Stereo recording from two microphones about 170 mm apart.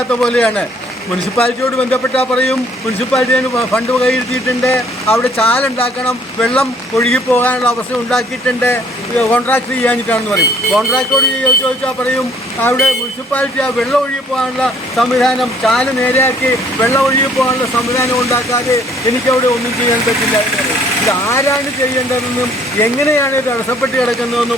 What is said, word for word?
പോലെയാണ്. മുനിസിപ്പാലിറ്റിയോട് ബന്ധപ്പെട്ടാൽ പറയും municipality fund കയ്യിരുത്തിയിട്ടുണ്ട്, അവിടെ ചാലുണ്ടാക്കണം, വെള്ളം ഒഴുകിപ്പോകാനുള്ള അവസ്ഥ ഉണ്ടാക്കിയിട്ടുണ്ട്, കോൺട്രാക്ട് ചെയ്യാനിട്ടാണെന്ന് പറയും. കോൺട്രാക്ടോട് ചോദിച്ചാൽ പറയും അവിടെ മുനിസിപ്പാലിറ്റി ആ വെള്ളം ഒഴുകിപ്പോകാനുള്ള സംവിധാനം, ചാല് നേരെയാക്കി വെള്ളം ഒഴുകിപ്പോകാനുള്ള സംവിധാനം ഉണ്ടാക്കാതെ എനിക്കവിടെ ഒന്നും ചെയ്യാൻ പറ്റില്ല എന്ന് പറയും. ഇത് ആരാണ് ചെയ്യേണ്ടതെന്നും എങ്ങനെയാണ് തടസ്സപ്പെട്ട് കിടക്കുന്നതെന്നും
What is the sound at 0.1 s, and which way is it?
Speech, 5° left (ahead or behind).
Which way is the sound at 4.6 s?
15° left (ahead or behind).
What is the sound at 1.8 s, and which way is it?
Speech, 10° left (ahead or behind).